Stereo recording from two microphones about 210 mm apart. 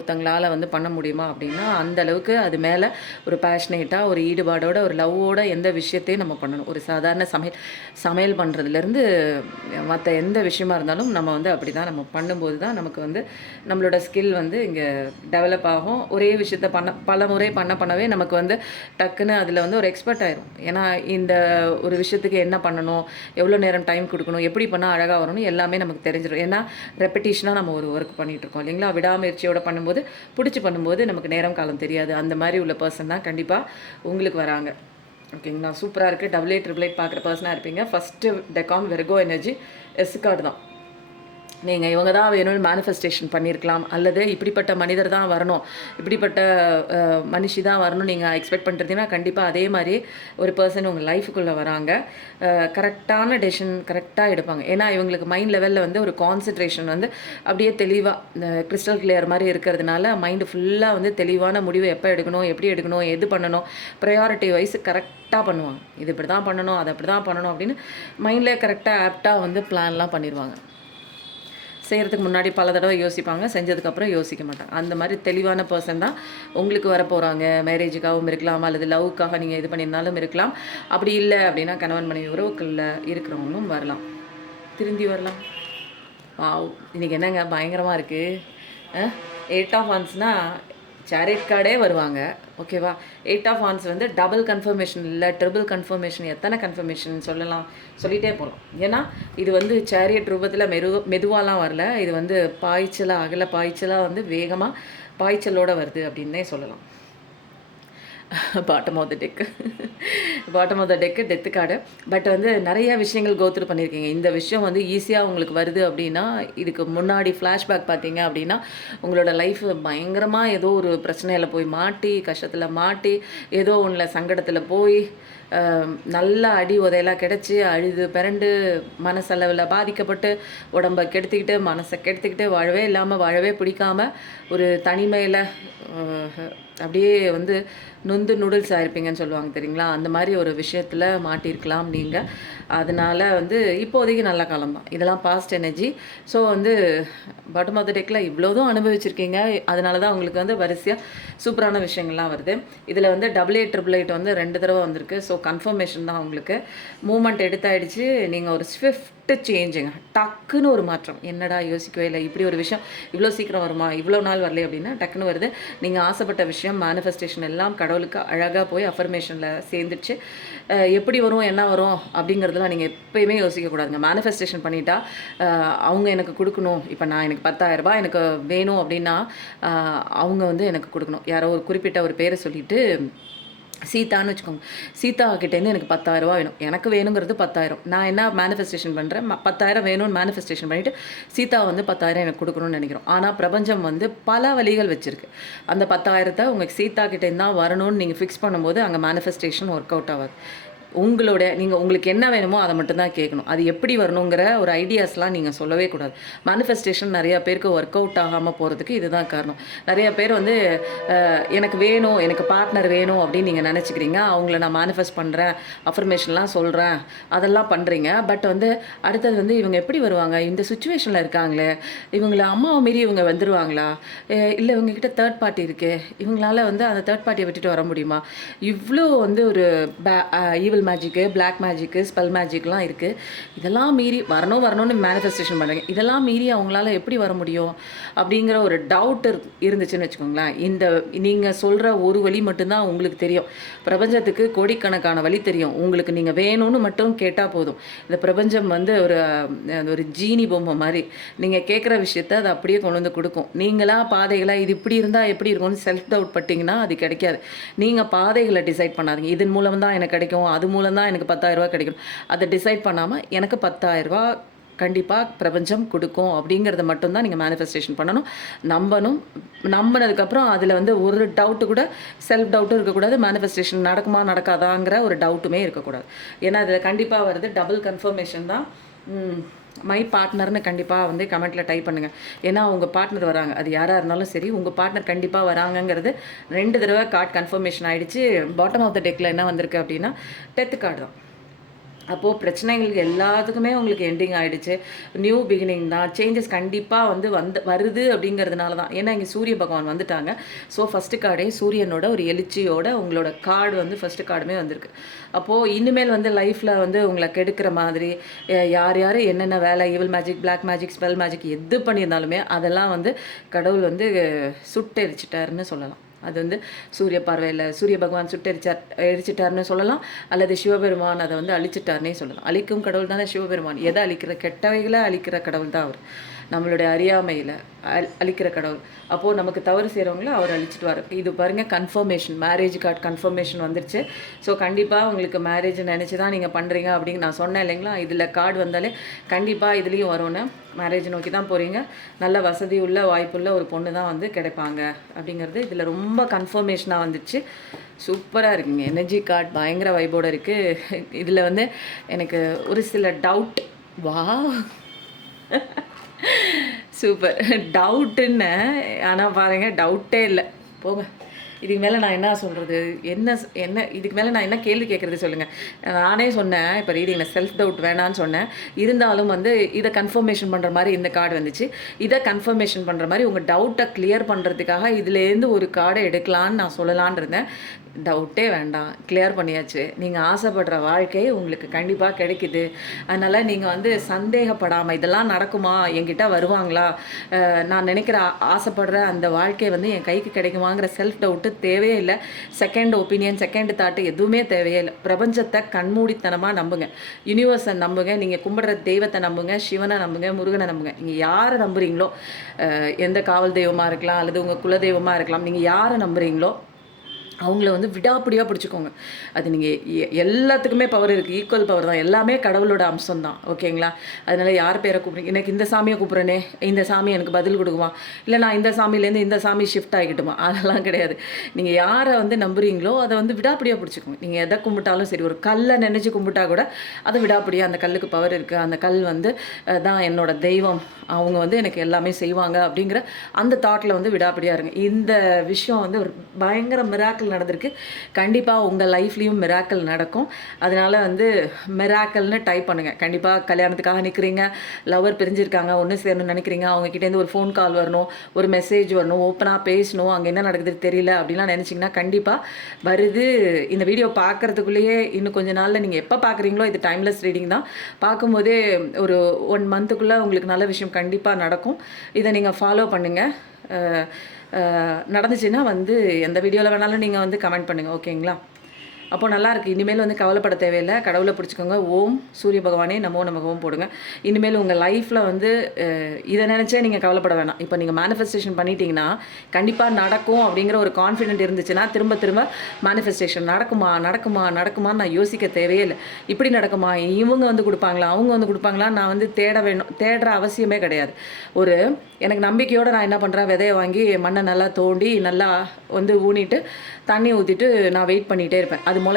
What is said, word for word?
ஒருத்தங்களால் வந்து பண்ண முடியுமா அப்படின்னா அந்த அளவுக்கு அது மேலே ஒரு பேஷனேட்டாக ஒரு ஈடுபாடோட ஒரு லவ்வோட எந்த விஷயத்தையும் நம்ம பண்ணணும். ஒரு சாதாரண சமையல் சமையல் பண்ணுறதுலேருந்து மற்ற எந்த விஷயமா இருந்தாலும் நம்ம வந்து அப்படி தான் நம்ம பண்ணும்போது தான் நமக்கு வந்து நம்மளோட ஸ்கில் வந்து இங்கே டெவலப் ஆகும். ஒரே விஷயத்த பண்ண பல முறை பண்ண பண்ணவே நமக்கு வந்து டக்குன்னு அதில் வந்து ஒரு எக்ஸ்பர்ட் ஆயிரும். ஏன்னா இந்த ஒரு விஷயத்துக்கு என்ன பண்ணணும், எவ்வளோ நேரம் டைம் கொடுக்கணும், எப்படி பண்ணால் அழகாக வரணும் எல்லாமே நமக்கு தெரிஞ்சிடும். ஏன்னா ரெப்படிஷனாக நம்ம ஒரு ஒர்க் பண்ணிகிட்ருக்கோம் இல்லைங்களா. விடாமுயற்சியோட பண்ணும்போது பிடிச்சி பண்ணும்போது நமக்கு நேரம் காலம் தெரியாது. அந்த மாதிரி உள்ள பர்சன் தான் கண்டிப்பாக உங்களுக்கு வராங்க. ஓகேங்களா, சூப்பராக இருக்குது. டபுள் எயிட் ட்ரிபிள் எயிட் பார்க்குற பர்சனாக இருப்பீங்க. First Tehan வெர்கோ energy S card தான். நீங்கள் இவங்க தான் வேணும்னு மேனிஃபெஸ்டேஷன் பண்ணியிருக்கலாம், அல்லது இப்படிப்பட்ட மனிதர் தான் வரணும், இப்படிப்பட்ட மனுஷி தான் வரணும் நீங்கள் எக்ஸ்பெக்ட் பண்ணுறதுன்னா கண்டிப்பாக அதே மாதிரி ஒரு பர்சன் உங்கள் லைஃபுக்குள்ளே வராங்க. கரெக்டான டெசிஷன் கரெக்டாக எடுப்பாங்க. ஏன்னா இவங்களுக்கு மைண்ட் லெவலில் வந்து ஒரு கான்சன்ட்ரேஷன் வந்து அப்படியே தெளிவாக கிறிஸ்டல் கிளியர் மாதிரி இருக்கிறதுனால மைண்டு ஃபுல்லாக வந்து தெளிவான முடிவு எப்போ எடுக்கணும், எப்படி எடுக்கணும், எது பண்ணணும், ப்ரையாரிட்டி வைஸ் கரெக்டாக பண்ணுவாங்க. இது இப்படி தான் பண்ணணும், அதை அப்படி தான் பண்ணணும் அப்படின்னு மைண்டில் கரெக்டாக ஆப்டாக வந்து பிளான்லாம் பண்ணிடுவாங்க. செய்கிறதுக்கு முன்னாடி பல தடவை யோசிப்பாங்க, செஞ்சதுக்கப்புறம் யோசிக்க மாட்டாங்க. அந்த மாதிரி தெளிவான பர்சன் தான் உங்களுக்கு வர போகிறாங்க. மேரேஜுக்காகவும் இருக்கலாம், அல்லது லவ்வுக்காக நீங்கள் இது பண்ணியிருந்தாலும் இருக்கலாம். அப்படி இல்லை அப்படின்னா கணவன் மனைவி உறவுக்குள்ள இருக்கிறவங்களும் வரலாம், திருந்தி வரலாம். வாவ், இன்றைக்கி என்னங்க பயங்கரமாக இருக்குது. எயிட் ஆஃப் வான்ஸ்னால் சேரிட் கார்டே வருவாங்க. ஓகேவா, எயிட் ஆஃப் வான்ஸ் வந்து டபுள் கன்ஃபர்மேஷன் இல்லை, ட்ரிபிள் கன்ஃபர்மேஷன், எத்தனை கன்ஃபர்மேஷன் சொல்லலாம், சொல்லிகிட்டே போகலாம். ஏன்னா இது வந்து சேரியட் ரூபத்தில் மெரு மெதுவாலாம் வரல, இது வந்து பாய்ச்சலாக அகல பாய்ச்சலாக வந்து வேகமாக பாய்ச்சலோடு வருது அப்படின்னே சொல்லலாம். Bottom of the tech bottom of the tech death card. But வந்து நிறைய விஷயங்கள் கோத்ரூ பண்ணியிருக்கீங்க. இந்த விஷயம் வந்து ஈஸியாக உங்களுக்கு வருது அப்படின்னா இதுக்கு முன்னாடி ஃப்ளாஷ்பேக் பார்த்தீங்க அப்படின்னா உங்களோட லைஃப் பயங்கரமாக ஏதோ ஒரு பிரச்சனையில் போய் மாட்டி, கஷ்டத்தில் மாட்டி, ஏதோ ஒன்றில் சங்கடத்தில் போய் நல்ல அடி உதையெல்லாம் கிடச்சி அழுது பிறண்டு மனசளவில் பாதிக்கப்பட்டு உடம்பை கெடுத்துக்கிட்டு மனசை கெடுத்துக்கிட்டு வாழவே இல்லாமல் வாழவே பிடிக்காமல் ஒரு தனிமையில் அப்படியே வந்து நொந்து நூடுல்ஸ் ஆகிருப்பீங்கன்னு சொல்லுவாங்க தெரியுங்களா. அந்த மாதிரி ஒரு விஷயத்தில் மாட்டியிருக்கலாம் நீங்கள். அதனால் வந்து இப்போதைக்கு நல்ல காலம் தான். இதெல்லாம் பாஸ்ட் எனர்ஜி. ஸோ வந்து பாட்டம் ஆஃப் த டெக்கில் இவ்வளோதும் அனுபவிச்சிருக்கீங்க. அதனால தான் உங்களுக்கு வந்து வரிசையாக சூப்பரான விஷயங்கள்லாம் வருது. இதில் வந்து டபுள் எயிட் ட்ரிபிள் எயிட் வந்து ரெண்டு தடவை வந்திருக்கு. ஸோ கன்ஃபர்மேஷன் தான் உங்களுக்கு. மூமெண்ட் எடுத்தாயிடுச்சு. நீங்கள் ஒரு ஸ்விஃப்ட் சேஞ்சுங்க, டக்குன்னு ஒரு மாற்றம். என்னடா யோசிக்கவே இல்லை, இப்படி ஒரு விஷயம் இவ்வளோ சீக்கிரம் வருமா, இவ்வளோ நாள் வரல அப்படின்னா டக்குன்னு வருது. நீங்கள் ஆசைப்பட்ட விஷயம் மேனிஃபெஸ்டேஷன் எல்லாம் கடவுளுக்கு அழகாக போய் அஃபர்மேஷனில் சேர்ந்துச்சு. எப்படி வரும் என்ன வரும் அப்படிங்கிறதுலாம் நீங்கள் எப்போயுமே யோசிக்கக்கூடாதுங்க. மேனிஃபெஸ்டேஷன் பண்ணிட்டா அவங்க எனக்கு கொடுக்கணும். இப்போ நான் எனக்கு பத்தாயிரரூபா எனக்கு வேணும் அப்படின்னா அவங்க வந்து எனக்கு கொடுக்கணும். யாரோ ஒரு குறிப்பிட்ட ஒரு பேரை சொல்லிவிட்டு சீதான்னு வச்சுக்கோங்க, சீதா கிட்டேருந்து எனக்கு பத்தாயிரரூபா வேணும், எனக்கு வேணுங்கிறது பத்தாயிரம். நான் என்ன மேனிஃபெஸ்டேஷன் பண்ணுறேன், பத்தாயிரம் வேணும்னு மேனிஃபெஸ்டேஷன் பண்ணிவிட்டு சீதா வந்து பத்தாயிரம் எனக்கு கொடுக்கணும்னு நினைக்கிறோம். ஆனால் பிரபஞ்சம் வந்து பல வழிகள் வச்சுருக்கு. அந்த பத்தாயிரத்தை உங்களுக்கு சீதா கிட்டேருந்து தான் வரணும்னு நீங்கள் ஃபிக்ஸ் பண்ணும்போது அங்கே மேனிஃபெஸ்டேஷன் ஒர்க் அவுட் ஆகாது. உங்களோட நீங்கள் உங்களுக்கு என்ன வேணுமோ அதை மட்டும்தான் கேட்கணும். அது எப்படி வரணுங்கிற ஒரு ஐடியாஸ்லாம் நீங்கள் சொல்லவே கூடாது. மேனிஃபெஸ்டேஷன் நிறையா பேருக்கு ஒர்க் அவுட் ஆகாமல் போகிறதுக்கு இதுதான் காரணம். நிறைய பேர் வந்து எனக்கு வேணும், எனக்கு பார்ட்னர் வேணும் அப்படின்னு நீங்கள் நினச்சிக்கிறீங்க. அவங்கள நான் மேனிஃபெஸ்ட் பண்ணுறேன், அஃபர்மேஷன்லாம் சொல்கிறேன், அதெல்லாம் பண்ணுறீங்க. பட் வந்து அடுத்தது வந்து இவங்க எப்படி வருவாங்க, இந்த சுச்சுவேஷனில் இருக்காங்களே, இவங்கள அம்மாவை மீறி இவங்க வந்துடுவாங்களா, இல்லை இவங்ககிட்ட தேர்ட் பார்ட்டி இருக்கே, இவங்களால வந்து அந்த தேர்ட் பார்ட்டியை விட்டுட்டு வர முடியுமா, இவ்வளோ வந்து ஒரு evil magic, black magic, spell மேஜிக்லாம் இருக்குது. இதெல்லாம் மீறி வரணும் வரணும்னு மேனிஃபெஸ்டேஷன் பண்ணுறீங்க. இதெல்லாம் மீறி அவங்களால எப்படி வர முடியும் அப்படிங்கிற ஒரு டவுட் இருந்துச்சுன்னு வச்சுக்கோங்களேன். இந்த நீங்கள் சொல்கிற ஒரு வழி மட்டும்தான் உங்களுக்கு தெரியும். பிரபஞ்சத்துக்கு கோடிக்கணக்கான வழி தெரியும். உங்களுக்கு நீங்கள் வேணும்னு மட்டும் கேட்டால் போதும். இந்த பிரபஞ்சம் வந்து ஒரு ஒரு ஜீனி பொம்மை மாதிரி. நீங்கள் கேட்குற விஷயத்த அதை அப்படியே கொண்டு வந்து கொடுக்கும். நீங்களாக பாதைகளாக இது இப்படி இருந்தால் எப்படி இருக்கும்னு செல்ஃப் டவுட் பட்டிங்கன்னா அது கிடைக்காது. நீங்கள் பாதைகளை டிசைட் பண்ணாதீங்க. இதன் மூலம் தான் எனக்கு கிடைக்கும், அது மூலம் தான் எனக்கு பத்தாயிரரூபா கிடைக்கும். அதை டிசைட் பண்ணாமல் எனக்கு பத்தாயிரரூபா கண்டிப்பாக பிரபஞ்சம் கொடுக்கும் அப்படிங்கிறத மட்டும்தான் நீங்கள் மேனிஃபெஸ்டேஷன் பண்ணணும், நம்பணும். நம்பினதுக்கப்புறம் அதில் வந்து ஒரு டவுட்டு கூட செல்ஃப் டவுட்டும் இருக்கக்கூடாது, மேனிஃபெஸ்டேஷன் நடக்குமா நடக்காதாங்கிற ஒரு டவுட்டுமே இருக்கக்கூடாது. ஏன்னா அதில் கண்டிப்பாக வருது டபுள் கன்ஃபர்மேஷன் தான். மை பார்ட்னர்னு கண்டிப்பாக வந்து கமெண்ட்டில் டைப் பண்ணுங்கள். ஏன்னா உங்கள் பார்ட்னர் வராங்க, அது யாராக இருந்தாலும் சரி உங்கள் பார்ட்னர் கண்டிப்பாக வராங்கங்கிறது ரெண்டு தடவை கார்டு கன்ஃபர்மேஷன் ஆகிடுச்சு. பாட்டம் ஆஃப் த டெக்கில் என்ன வந்திருக்கு அப்படின்னா டெத் கார்டு தான். அப்போது பிரச்சனைகள் எல்லாத்துக்குமே உங்களுக்கு எண்டிங் ஆகிடுச்சு, நியூ பிகினிங் தான், சேஞ்சஸ் கண்டிப்பாக வந்து வந்து வருது அப்படிங்கிறதுனால தான். ஏன்னா இங்கே சூரிய பகவான் வந்துட்டாங்க. ஸோ ஃபஸ்ட்டு கார்டே சூரியனோட ஒரு எழுச்சியோட உங்களோட கார்டு வந்து ஃபஸ்ட்டு கார்டுமே வந்திருக்கு. அப்போது இனிமேல் வந்து லைஃப்பில் வந்து உங்களை கெடுக்கிற மாதிரி யார் யார் என்னென்ன வேலை, evil magic, black magic, spell magic எது பண்ணியிருந்தாலுமே அதெல்லாம் வந்து கடவுள் வந்து சுட்டெரிச்சிட்டாருன்னு சொல்லலாம். அது வந்து சூரிய பார்வையில் சூரிய பகவான் சுட்டெரிச்சா எரிச்சிட்டாருன்னு சொல்லலாம், அல்லது சிவபெருமான் அதை வந்து அழிச்சிட்டாருன்னே சொல்லலாம். அழிக்கும் கடவுள் தானே சிவபெருமான். எதை அழிக்கிற, கெட்டவைகளை அழிக்கிற கடவுள் தான் அவர். நம்மளுடைய அறியாமையில் அழிக்கிற கடவுள். அப்போது நமக்கு தவறு செய்கிறவங்கள அவர் அழிச்சிட்டு வர. இது பாருங்கள் கன்ஃபர்மேஷன், மேரேஜ் கார்டு கன்ஃபர்மேஷன் வந்துருச்சு. ஸோ கண்டிப்பாக உங்களுக்கு மேரேஜ் நினச்சி தான் நீங்கள் பண்ணுறீங்க அப்படின்னு நான் சொன்னேன் இல்லைங்களா. இதில் கார்டு வந்தாலே கண்டிப்பாக இதுலேயும் வரும்னு, மேரேஜ் நோக்கி தான் போகிறீங்க, நல்ல வசதி உள்ள வாய்ப்புள்ள ஒரு பொண்ணு தான் வந்து கிடைப்பாங்க அப்படிங்கிறது இதில் ரொம்ப கன்ஃபர்மேஷனாக வந்துச்சு. சூப்பராக இருக்குங்க. எனர்ஜி கார்டு பயங்கர வைபோடு இருக்குது. இதில் வந்து எனக்கு ஒரு சில டவுட், வா சூப்பர் டவுட்டுன்னு, ஆனால் பாருங்கள் டவுட்டே இல்லை. போங்க, இதுக்கு மேலே நான் என்ன சொல்கிறது, என்ன என்ன இதுக்கு மேலே நான் என்ன கேள்வி கேட்குறது சொல்லுங்கள். நானே சொன்னேன் இப்போ ரீடிங்கில் செல்ஃப் டவுட் வேணான்னு சொன்னேன். இருந்தாலும் வந்து இதை கன்ஃபர்மேஷன் பண்ணுற மாதிரி இந்த கார்டு வந்துச்சு. இதை கன்ஃபர்மேஷன் பண்ணுற மாதிரி உங்கள் டவுட்டை கிளியர் பண்ணுறதுக்காக இதுலேருந்து ஒரு கார்டை எடுக்கலான்னு நான் சொல்லலான் இருந்தேன். டவுட்டே வேண்டாம், கிளியர் பண்ணியாச்சு. நீங்கள் ஆசைப்படுற வாழ்க்கை உங்களுக்கு கண்டிப்பாக கிடைக்குது. அதனால் நீங்கள் வந்து சந்தேகப்படாமல் இதெல்லாம் நடக்குமா, என்கிட்ட வருவாங்களா, நான் நினைக்கிற ஆசைப்படுற அந்த வாழ்க்கை வந்து என் கைக்கு கிடைக்குமாங்கிற செல்ஃப் டவுட்டு தேவையே இல்லை. செகண்ட் ஒப்பீனியன், செகண்ட் தாட்டு எதுவுமே தேவையே இல்லை. பிரபஞ்சத்தை கண்மூடித்தனமாக நம்புங்க, யூனிவர்ஸை நம்புங்க, நீங்கள் கும்பிட்ற தெய்வத்தை நம்புங்க, சிவனை நம்புங்க, முருகனை நம்புங்க. நீங்கள் யாரை நம்புறீங்களோ, எந்த காவல் தெய்வமாக இருக்கலாம் அல்லது உங்கள் குலதெய்வமாக இருக்கலாம், நீங்கள் யாரை நம்புறீங்களோ அவங்கள வந்து விடாப்பிடியாக பிடிச்சிக்கோங்க. அது நீங்கள் எல்லாத்துக்குமே பவர் இருக்குது, ஈக்குவல் பவர் தான், எல்லாமே கடவுளோட அம்சம் தான். ஓகேங்களா? அதனால் யார் பேரை கூப்பிட்றீங்க, எனக்கு இந்த சாமியை கூப்பிட்றேனே, இந்த சாமி எனக்கு பதில் கொடுக்குவான், இல்லை நான் இந்த சாமியிலேருந்து இந்த சாமி ஷிஃப்ட் ஆகிக்கிட்டுமா, அதெல்லாம் கிடையாது. நீங்கள் யாரை வந்து நம்புறீங்களோ அதை வந்து விடாப்பிடியாக பிடிச்சிக்கோங்க. நீங்கள் எதை கும்பிட்டாலும் சரி, ஒரு கல்லை நினச்சி கும்பிட்டா கூட அதை விடாப்பிடியாக, அந்த கல்லுக்கு பவர் இருக்குது, அந்த கல் வந்து தான் என்னோட தெய்வம், அவங்க வந்து எனக்கு எல்லாமே செய்வாங்க அப்படிங்கிற அந்த தாட்டில் வந்து விடாப்பிடியாக இருங்க. இந்த விஷயம் வந்து ஒரு பயங்கர மிராக்கிள் நடந்திருக்கு. கண்டிப்பாக உங்கள் லைஃப்லேயும் மிராக்கிள் நடக்கும். அதனால் வந்து மிராக்கிள்னு டைப் பண்ணுங்கள். கண்டிப்பாக கல்யாணத்துக்காக நிற்கிறீங்க, லவர் பிரிஞ்சிருக்காங்க, ஒன்று சேரணும்னு நினைக்கிறீங்க, அவங்ககிட்டேருந்து ஒரு ஃபோன் கால் வரணும், ஒரு மெசேஜ் வரணும், ஓப்பனாக பேசணும், அங்கே என்ன நடக்குது தெரியல அப்படின்லாம் நினச்சிங்கன்னா கண்டிப்பாக வருது. இந்த வீடியோ பார்க்குறதுக்குள்ளேயே இன்னும் கொஞ்சம் நாளில், நீங்கள் எப்போ பார்க்குறீங்களோ, இது டைம்லெஸ் ரீடிங் தான், பார்க்கும்போதே ஒரு ஒன் மந்த்துக்குள்ளே உங்களுக்கு நல்ல விஷயம் கண்டிப்பாக நடக்கும். இதை நீங்கள் ஃபாலோ பண்ணுங்கள். நடந்துச்சுன்னா வந்து எந்த வீடியோவில் வேணாலும் நீங்கள் வந்து கமெண்ட் பண்ணுங்கள். ஓகேங்களா? அப்போ நல்லாயிருக்கு. இனிமேல் வந்து கவலைப்பட தேவையில்லை. கடவுளை பிடிச்சிக்கோங்க. ஓம் சூரிய பகவானே நமோ நமக்கு ஓம் போடுங்க. இனிமேல் உங்கள் லைஃப்பில் வந்து இதை நினச்சே நீங்கள் கவலைப்பட வேணாம். இப்போ நீங்கள் மேனிஃபெஸ்டேஷன் பண்ணிட்டீங்கன்னா கண்டிப்பாக நடக்கும் அப்படிங்கிற ஒரு கான்ஃபிடென்ட் இருந்துச்சுன்னா திரும்ப திரும்ப மேனிஃபெஸ்டேஷன் நடக்குமா நடக்குமா நடக்குமான்னு நான் யோசிக்க தேவையே இல்லை. இப்படி நடக்குமா, இவங்க வந்து கொடுப்பாங்களா, அவங்க வந்து கொடுப்பாங்களா, நான் வந்து தேட வேணும், தேடுற அவசியமே கிடையாது. ஒரு எனக்கு நம்பிக்கையோடு நான் என்ன பண்ணுறேன், விதையை வாங்கி மண்ணை நல்லா தோண்டி நல்லா வந்து ஊனிட்டு தண்ணி ஊற்றிட்டு நான் வெயிட் பண்ணிகிட்டே இருப்பேன். அது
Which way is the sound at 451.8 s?
55° left (ahead or behind).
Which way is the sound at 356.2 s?
55° left (ahead or behind).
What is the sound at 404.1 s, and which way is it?
Speech, 45° left (ahead or behind).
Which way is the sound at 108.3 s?
45° left (ahead or behind).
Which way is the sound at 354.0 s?
40° left (ahead or behind).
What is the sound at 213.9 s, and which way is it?
Speech, 55° left (ahead or behind).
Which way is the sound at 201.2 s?
55° left (ahead or behind).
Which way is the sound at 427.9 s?
50° left (ahead or behind).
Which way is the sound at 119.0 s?
50° left (ahead or behind).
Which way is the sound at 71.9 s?
55° left (ahead or behind).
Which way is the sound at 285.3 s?
55° left (ahead or behind).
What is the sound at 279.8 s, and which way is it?
Speech, 55° left (ahead or behind).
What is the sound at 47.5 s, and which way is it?
Speech, 55° left (ahead or behind).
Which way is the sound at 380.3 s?
55° left (ahead or behind).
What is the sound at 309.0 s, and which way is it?
Speech, 50° left (ahead or behind).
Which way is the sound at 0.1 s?
45° left (ahead or behind).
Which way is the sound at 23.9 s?
55° left (ahead or behind).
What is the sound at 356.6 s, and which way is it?
Speech, 50° left (ahead or behind).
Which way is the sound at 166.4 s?
50° left (ahead or behind).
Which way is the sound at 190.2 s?
50° left (ahead or behind).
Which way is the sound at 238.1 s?
55° left (ahead or behind).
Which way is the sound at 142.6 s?
50° left (ahead or behind).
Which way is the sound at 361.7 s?
35° left (ahead or behind).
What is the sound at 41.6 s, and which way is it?
Speech, 55° left (ahead or behind).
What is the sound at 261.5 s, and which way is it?
Speech, 50° left (ahead or behind).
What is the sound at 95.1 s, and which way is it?
Speech, 50° left (ahead or behind).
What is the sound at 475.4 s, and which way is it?
Speech, 55° left (ahead or behind).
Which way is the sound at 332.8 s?
50° left (ahead or behind).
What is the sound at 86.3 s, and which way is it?
Speech, 55° left (ahead or behind).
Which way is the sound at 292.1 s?
50° left (ahead or behind).